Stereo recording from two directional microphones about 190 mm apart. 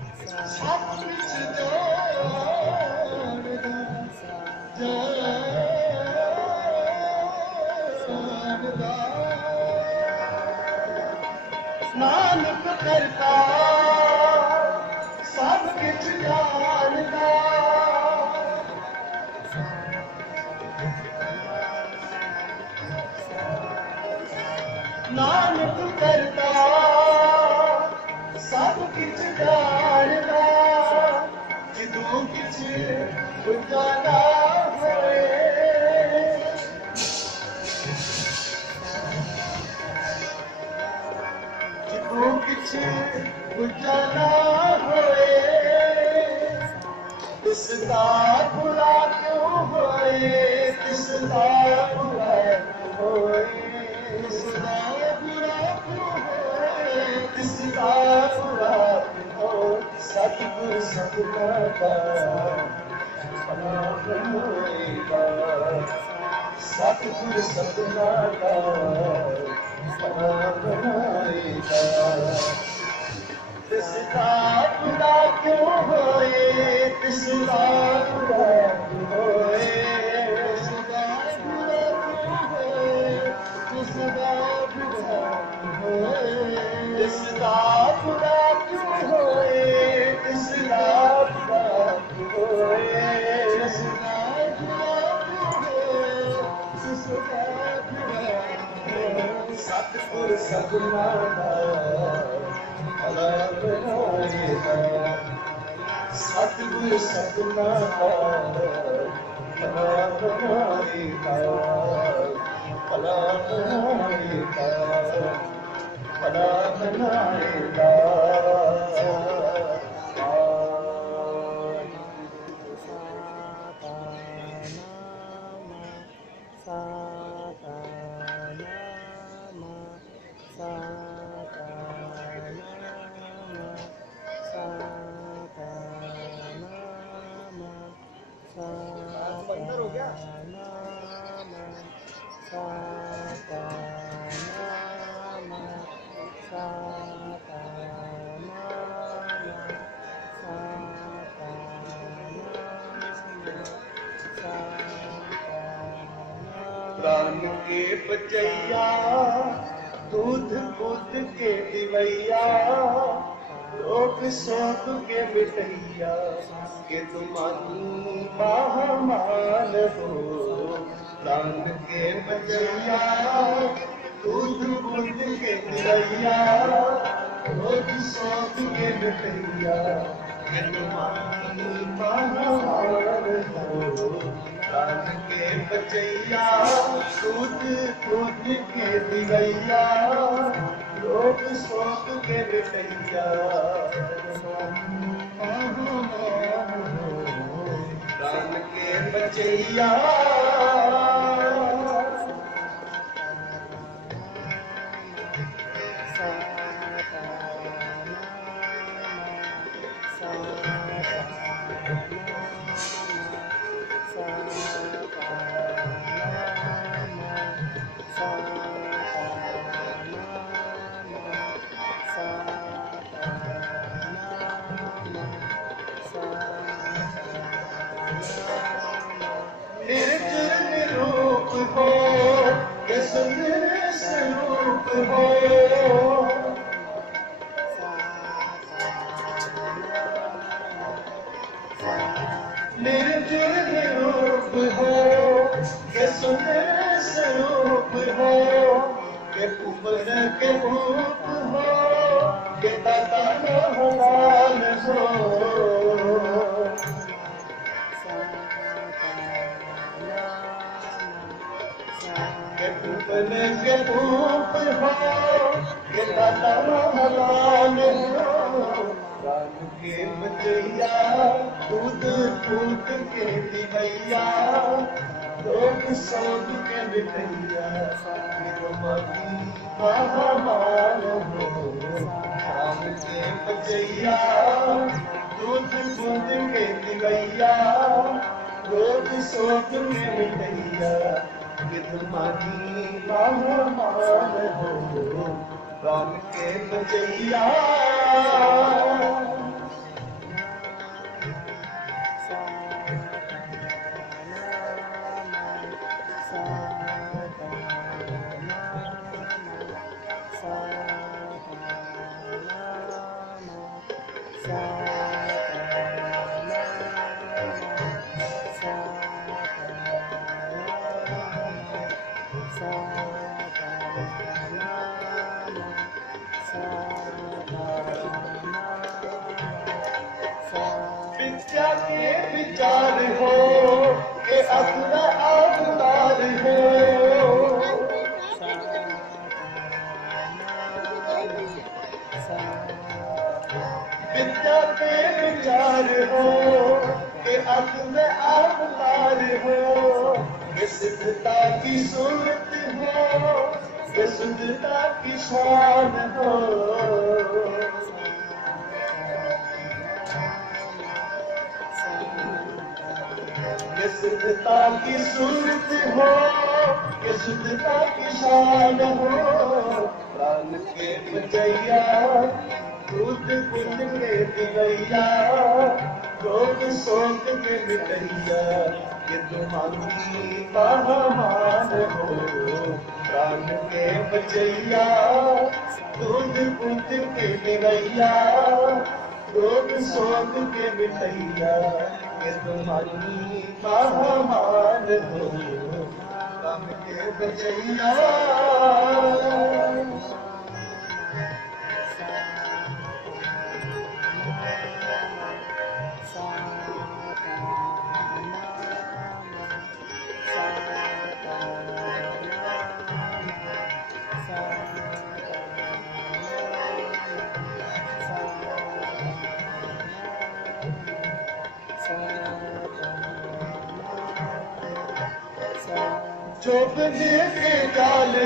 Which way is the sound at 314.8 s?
25° right (ahead or behind).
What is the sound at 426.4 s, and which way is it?
Music, 25° right (ahead or behind).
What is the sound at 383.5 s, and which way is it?
Music, 20° right (ahead or behind).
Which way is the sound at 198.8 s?
20° right (ahead or behind).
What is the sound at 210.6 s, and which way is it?
Music, 20° right (ahead or behind).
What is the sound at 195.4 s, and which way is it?
Music, 20° right (ahead or behind).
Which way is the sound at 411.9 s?
25° right (ahead or behind).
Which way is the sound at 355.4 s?
25° right (ahead or behind).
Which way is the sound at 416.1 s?
25° right (ahead or behind).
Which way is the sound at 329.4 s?
25° right (ahead or behind).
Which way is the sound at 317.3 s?
25° right (ahead or behind).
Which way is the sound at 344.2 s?
20° right (ahead or behind).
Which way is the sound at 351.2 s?
25° right (ahead or behind).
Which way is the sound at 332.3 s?
25° right (ahead or behind).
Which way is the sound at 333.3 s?
20° right (ahead or behind).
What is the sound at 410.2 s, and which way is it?
Music, 25° right (ahead or behind).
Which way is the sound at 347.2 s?
25° right (ahead or behind).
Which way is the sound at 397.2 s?
20° right (ahead or behind).